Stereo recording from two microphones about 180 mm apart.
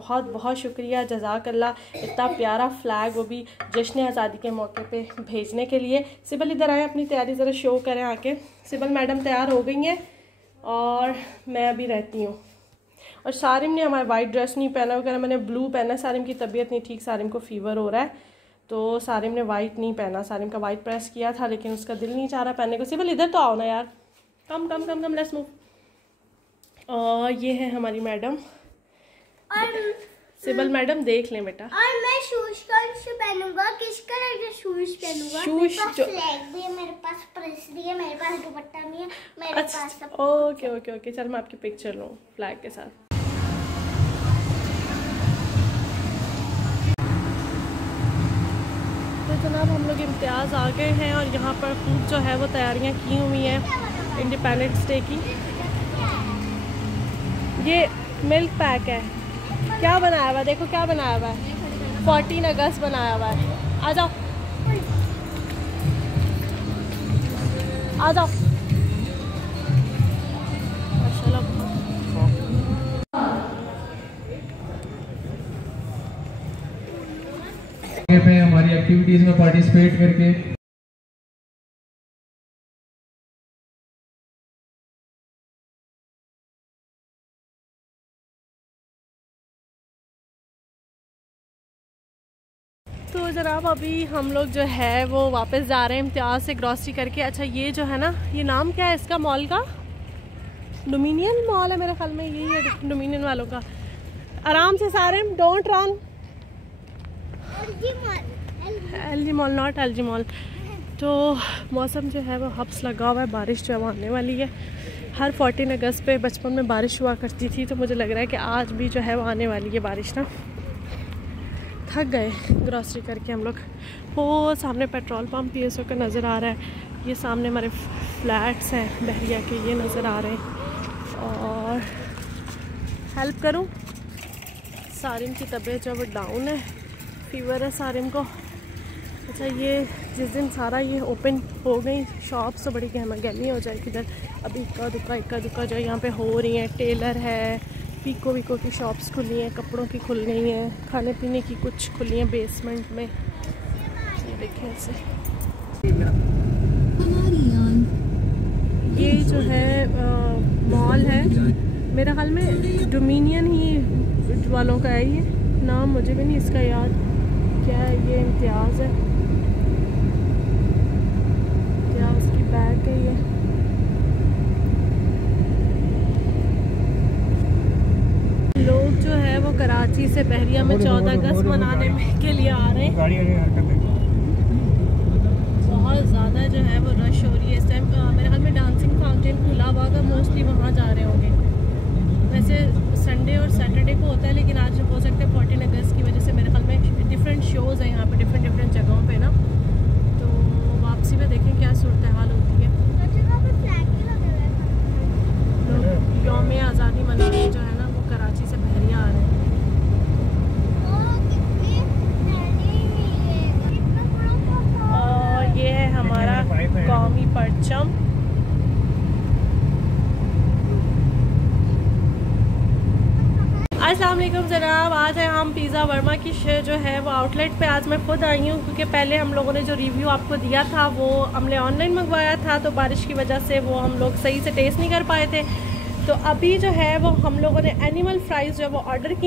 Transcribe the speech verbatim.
बहुत बहुत शुक्रिया, जज़ाकल्लाह। इतना प्यारा फ्लैग वो भी जश्न आज़ादी के मौके पे भेजने के लिए। सिबल इधर आए, अपनी तैयारी ज़रा शो करें आके। सिबल मैडम तैयार हो गई हैं और मैं अभी रहती हूँ। और सारिम ने हमारे वाइट ड्रेस नहीं पहना वगैरह, मैंने ब्लू पहना। सारिम की तबीयत नहीं ठीक, सारिम को फ़ीवर हो रहा है, तो सारिम ने वाइट नहीं पहना। सारिम का वाइट प्रेस किया था लेकिन उसका दिल नहीं चाह रहा पहनने को। सिबल इधर तो आओ ना यार, कम कम कम कम लेट्स मूव। और ये है हमारी मैडम सिबल मैडम, देख लें बेटा। और मैं शूज कौन से पहनूंगा, किस कलर के शूज पहनूंगा? शूज जो फ्लैग भी है मेरे पास, प्रेस भी है मेरे पास, दुपट्टा नहीं है मेरे अच्छा, पास सब। ओके ओके ओके चल मैं आपकी पिक्चर लूँ फ्लैग के साथ। तो जनाब हम लोग इम्तियाज़ आ गए हैं और यहाँ पर खूब जो है वो तैयारियाँ की हुई हैं इंडिपेंडेंस डे की। ये मिल्क पैक है, क्या बनाया हुआ है, देखो क्या बनाया हुआ है, फोर्टीन अगस्त बनाया हुआ है। आ जाओ आ जाओ माशाल्लाह। पे हमारी एक्टिविटीज में पार्टिसिपेट करके तो जनाब अभी हम लोग जो है वो वापस जा रहे हैं इम्तियाज़ से ग्रॉसरी करके। अच्छा ये जो है ना, ये नाम क्या है इसका मॉल का? डोमिनियन मॉल है मेरे ख्याल में, यही है डोमिनियन वालों का। आराम से सारे, don't run. L G mall, naught L G mall. तो मौसम जो है वो हब्स लगा हुआ है, बारिश जो है वो आने वाली है। हर फोर्टीन अगस्त पे बचपन में बारिश हुआ करती थी, तो मुझे लग रहा है कि आज भी जो है वो आने वाली है बारिश ना। थक गए ग्रॉसरी करके हम लोग। वो सामने petrol pump P S O का नज़र आ रहा है, ये सामने हमारे फ्लैट्स हैं बहरिया के, ये नज़र आ रहे हैं। और हेल्प करूं, सारिम की तबीयत जो वो डाउन है, फीवर है सारिम को। अच्छा ये जिस दिन सारा ये ओपन हो गई शॉप्स तो बड़ी गहमा गहमी हो जाएगी इधर। अभी इक्का दुक्का इक्का दुक्का जो यहाँ पे हो रही हैं, टेलर है, पीको वीको की शॉप्स खुली हैं, कपड़ों की खुल गई हैं, खाने पीने की कुछ खुली हैं बेसमेंट में। ये देखें ऐसे, ये जो है मॉल है मेरे ख्याल में डोमिनियन ही वालों का है। ये नाम मुझे भी नहीं इसका याद, क्या है ये, इम्तियाज़ है, इम्तियाज़ की बैग है ये। लोग जो है वो कराची से बहरिया में चौदह अगस्त मनाने के लिए आ रहे हैं। बहुत ज़्यादा जो है वो रश हो रही है इस टाइम। मेरे ख्याल में डांसिंग फाउंटेन खुला हुआ था, मोस्टली वहाँ जा रहे होंगे। वैसे संडे और सैटरडे को होता है, लेकिन आज हो सकता है फोर्टीन अगस्त की वजह से मेरे ख्याल में डिफरेंट शोज़ हैं यहाँ पे डिफरेंट डिफरेंट जगहों पे ना। तो वापसी में देखें क्या सूरत हाल होती है। लोग यौम आज़ादी मनाने जो है ना वो कराची से बहरिया आ रहे हैं। और ये है हमारा कौमी परचम। अस्सलाम वालेकुम जनाब, आज है हम पिज़्ज़ा वर्मा की जो है वो आउटलेट पे आज मैं ख़ुद आई हूँ, क्योंकि पहले हम लोगों ने जो रिव्यू आपको दिया था वो हमने ऑनलाइन मंगवाया था, तो बारिश की वजह से वो हम लोग सही से टेस्ट नहीं कर पाए थे। तो अभी जो है वो हम लोगों ने एनिमल फ्राइज़ जो है वो ऑर्डर की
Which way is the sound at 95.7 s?
5° right (ahead or behind).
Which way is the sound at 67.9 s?
10° right (ahead or behind).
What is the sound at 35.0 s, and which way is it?
A child's voice, centre (ahead or behind).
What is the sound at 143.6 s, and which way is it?
Speech, 15° left (ahead or behind).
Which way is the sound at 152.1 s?
5° left (ahead or behind).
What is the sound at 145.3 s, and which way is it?
Speech, 5° left (ahead or behind).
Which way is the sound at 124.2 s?
Centre (ahead or behind).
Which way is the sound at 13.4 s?
5° right (ahead or behind).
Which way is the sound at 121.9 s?
20° left (ahead or behind).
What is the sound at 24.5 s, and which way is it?
Speech, 5° right (ahead or behind).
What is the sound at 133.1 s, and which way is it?
Speech, 15° left (ahead or behind).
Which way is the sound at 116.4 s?
25° left (ahead or behind).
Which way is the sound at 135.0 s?
Centre (ahead or behind).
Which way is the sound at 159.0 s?
10° left (ahead or behind).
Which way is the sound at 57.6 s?
5° right (ahead or behind).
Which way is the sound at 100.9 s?
15° right (ahead or behind).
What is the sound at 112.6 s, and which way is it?
A woman's voice, centre (ahead or behind).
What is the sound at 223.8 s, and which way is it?
A woman's voice, 5° left (ahead or behind).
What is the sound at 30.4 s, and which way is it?
A child's voice, centre (ahead or behind).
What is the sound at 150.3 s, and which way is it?
Speech, 15° right (ahead or behind).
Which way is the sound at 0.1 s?
5° right (ahead or behind).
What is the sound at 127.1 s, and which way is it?
Speech, 5° right (ahead or behind).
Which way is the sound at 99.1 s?
5° right (ahead or behind).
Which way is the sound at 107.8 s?
30° right (ahead or behind).